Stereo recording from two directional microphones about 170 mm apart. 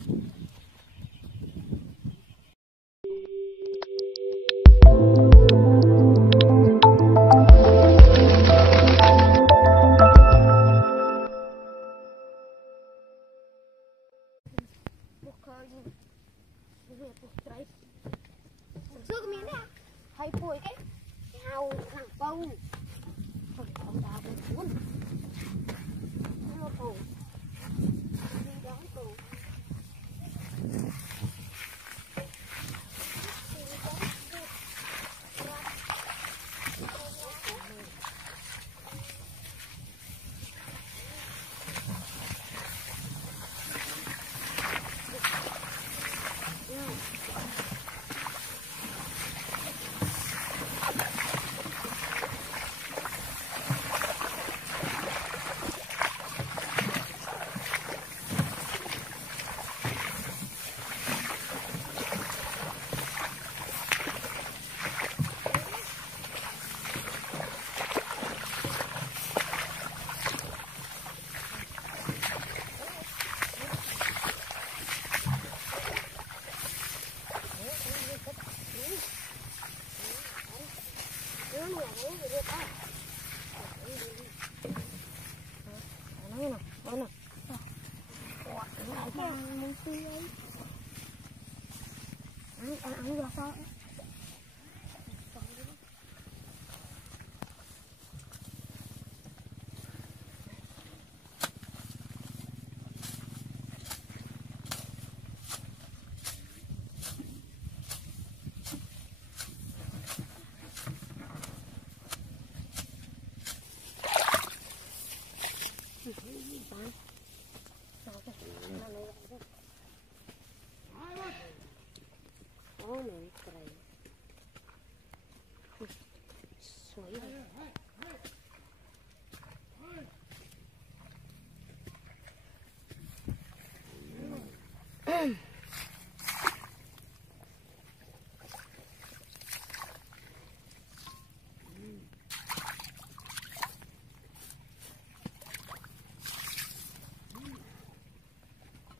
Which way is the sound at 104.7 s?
Centre (ahead or behind).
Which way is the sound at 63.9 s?
5° right (ahead or behind).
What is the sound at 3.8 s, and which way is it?
Music, centre (ahead or behind).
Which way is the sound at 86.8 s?
10° right (ahead or behind).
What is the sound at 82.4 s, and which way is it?
Dog, centre (ahead or behind).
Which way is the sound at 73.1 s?
Centre (ahead or behind).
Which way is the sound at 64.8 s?
Centre (ahead or behind).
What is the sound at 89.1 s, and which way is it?
Speech, 25° left (ahead or behind).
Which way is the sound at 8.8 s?
Centre (ahead or behind).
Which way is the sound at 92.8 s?
Centre (ahead or behind).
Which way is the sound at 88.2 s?
Centre (ahead or behind).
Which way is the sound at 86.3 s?
Centre (ahead or behind).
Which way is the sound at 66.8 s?
Centre (ahead or behind).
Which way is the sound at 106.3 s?
Centre (ahead or behind).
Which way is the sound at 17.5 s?
Centre (ahead or behind).